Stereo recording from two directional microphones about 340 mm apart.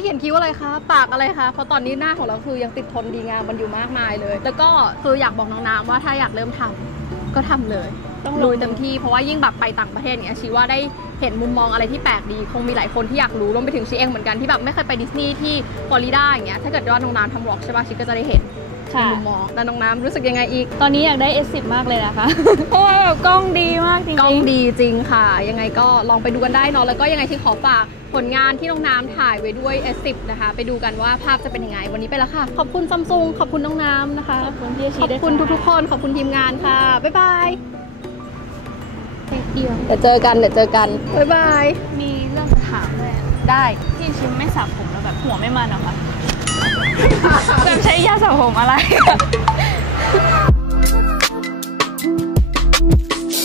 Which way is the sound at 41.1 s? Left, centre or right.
Left.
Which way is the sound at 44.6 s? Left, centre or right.
Right.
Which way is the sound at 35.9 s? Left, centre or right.
Left.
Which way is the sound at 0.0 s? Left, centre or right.
Left.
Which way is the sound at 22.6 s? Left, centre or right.
Right.